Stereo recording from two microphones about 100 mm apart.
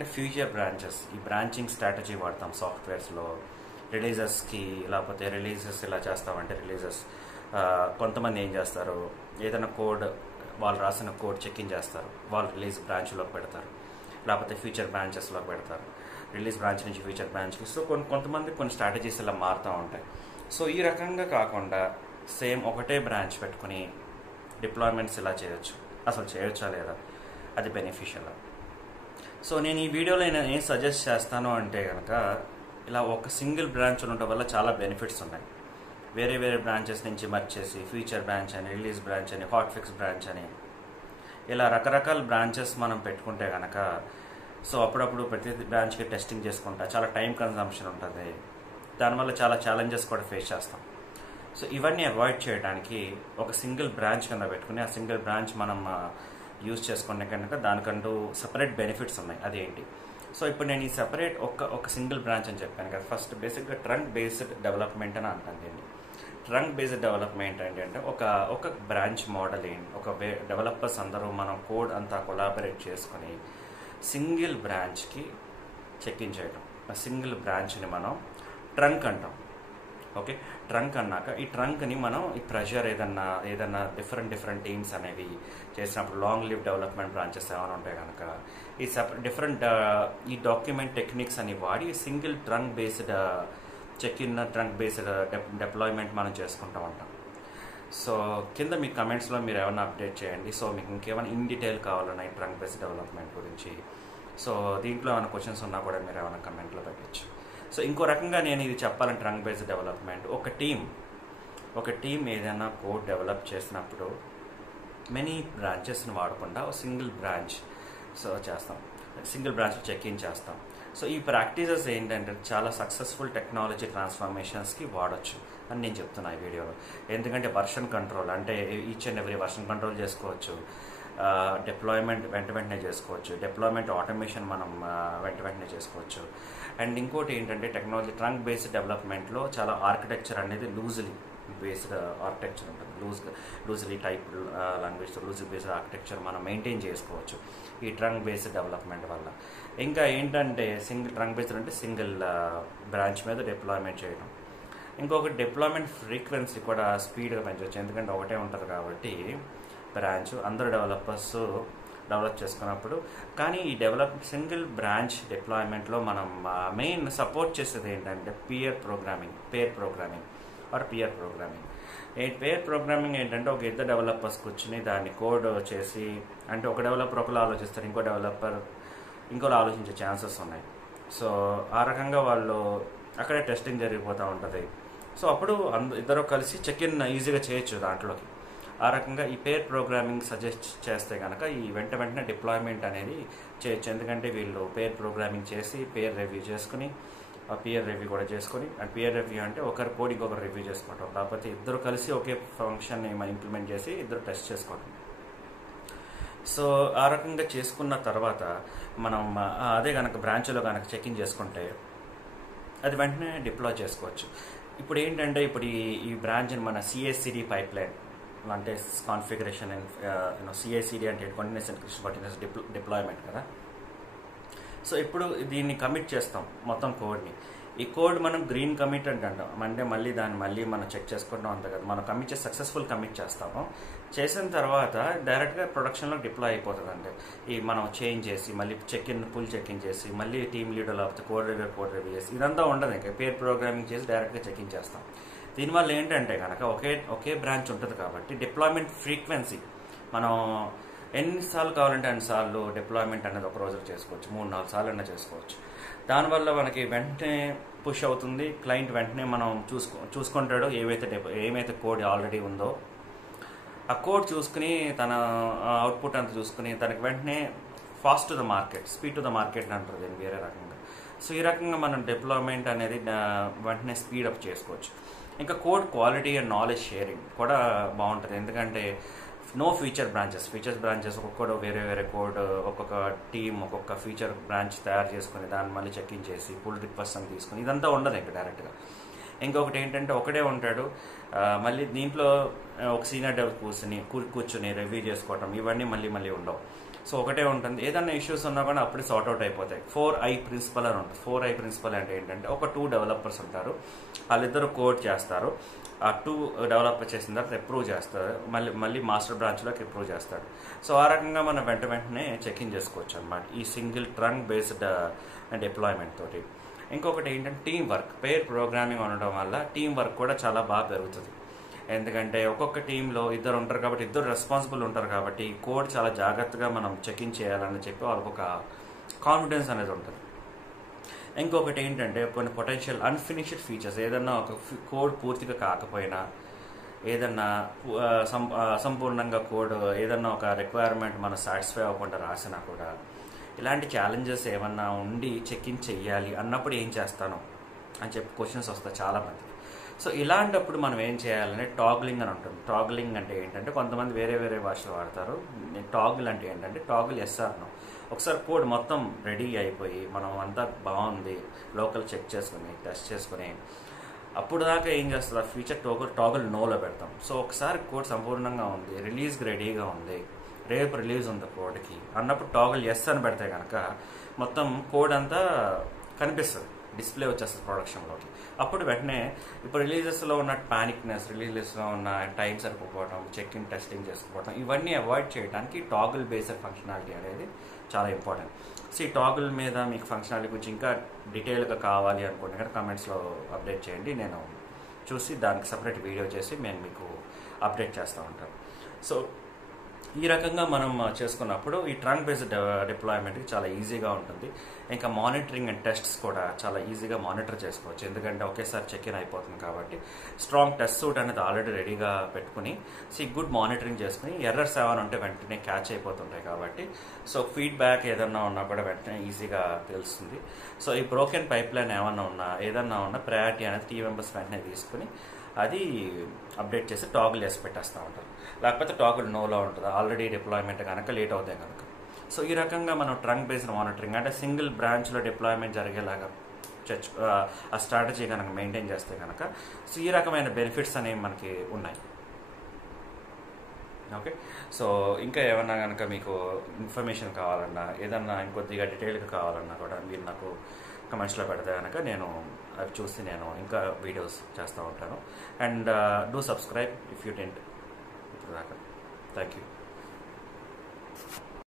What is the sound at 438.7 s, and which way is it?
A man's voice, 5° right (ahead or behind).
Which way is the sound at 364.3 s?
10° right (ahead or behind).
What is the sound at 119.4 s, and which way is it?
Speech, 5° right (ahead or behind).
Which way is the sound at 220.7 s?
15° right (ahead or behind).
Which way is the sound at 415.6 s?
5° right (ahead or behind).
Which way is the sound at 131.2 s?
5° right (ahead or behind).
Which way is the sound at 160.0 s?
5° right (ahead or behind).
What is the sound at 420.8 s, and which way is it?
Speech, 5° right (ahead or behind).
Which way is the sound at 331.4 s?
5° right (ahead or behind).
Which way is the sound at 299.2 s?
5° right (ahead or behind).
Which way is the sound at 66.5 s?
5° right (ahead or behind).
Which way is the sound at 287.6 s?
10° right (ahead or behind).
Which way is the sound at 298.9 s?
15° right (ahead or behind).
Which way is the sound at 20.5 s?
5° right (ahead or behind).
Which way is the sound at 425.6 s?
5° right (ahead or behind).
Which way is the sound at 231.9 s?
5° right (ahead or behind).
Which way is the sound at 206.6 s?
10° right (ahead or behind).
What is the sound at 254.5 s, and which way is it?
Speech, 5° right (ahead or behind).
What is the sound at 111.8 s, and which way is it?
Speech, 10° right (ahead or behind).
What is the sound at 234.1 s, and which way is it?
Speech, 10° right (ahead or behind).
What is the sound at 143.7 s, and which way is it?
Speech, 5° right (ahead or behind).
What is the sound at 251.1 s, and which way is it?
Speech, 15° right (ahead or behind).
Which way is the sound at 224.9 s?
5° right (ahead or behind).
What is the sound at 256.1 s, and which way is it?
Speech, 10° right (ahead or behind).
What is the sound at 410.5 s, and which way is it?
Speech, 10° right (ahead or behind).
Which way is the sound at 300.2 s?
10° right (ahead or behind).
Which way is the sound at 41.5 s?
5° right (ahead or behind).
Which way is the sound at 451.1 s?
5° right (ahead or behind).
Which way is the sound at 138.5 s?
5° right (ahead or behind).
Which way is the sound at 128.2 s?
5° right (ahead or behind).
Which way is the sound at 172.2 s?
5° right (ahead or behind).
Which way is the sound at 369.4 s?
5° right (ahead or behind).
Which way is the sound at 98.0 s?
Centre (ahead or behind).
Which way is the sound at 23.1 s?
5° right (ahead or behind).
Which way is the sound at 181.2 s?
5° right (ahead or behind).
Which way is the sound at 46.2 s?
5° right (ahead or behind).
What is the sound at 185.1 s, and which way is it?
Speech, 10° right (ahead or behind).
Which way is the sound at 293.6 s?
15° right (ahead or behind).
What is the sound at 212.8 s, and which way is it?
Speech, 10° right (ahead or behind).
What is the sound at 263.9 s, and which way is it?
Speech, 5° right (ahead or behind).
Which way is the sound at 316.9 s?
15° right (ahead or behind).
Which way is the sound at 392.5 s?
5° right (ahead or behind).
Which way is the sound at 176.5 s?
Centre (ahead or behind).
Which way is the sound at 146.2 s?
5° right (ahead or behind).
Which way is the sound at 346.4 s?
5° right (ahead or behind).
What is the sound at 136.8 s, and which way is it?
Speech, 5° right (ahead or behind).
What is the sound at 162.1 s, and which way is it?
Speech, 5° right (ahead or behind).